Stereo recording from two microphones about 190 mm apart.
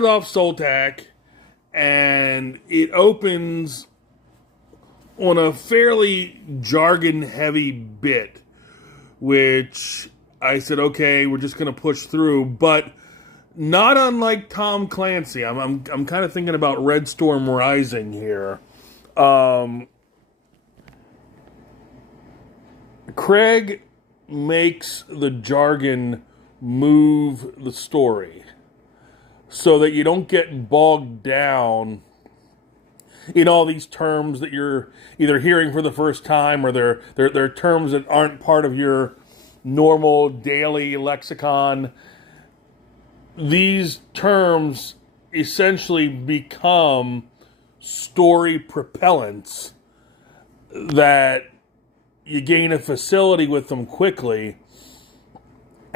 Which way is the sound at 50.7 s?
30° left (ahead or behind).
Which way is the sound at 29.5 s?
25° left (ahead or behind).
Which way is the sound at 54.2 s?
30° left (ahead or behind).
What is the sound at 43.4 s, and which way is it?
Speech, 30° left (ahead or behind).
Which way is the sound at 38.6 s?
20° left (ahead or behind).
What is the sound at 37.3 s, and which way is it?
Speech, 30° left (ahead or behind).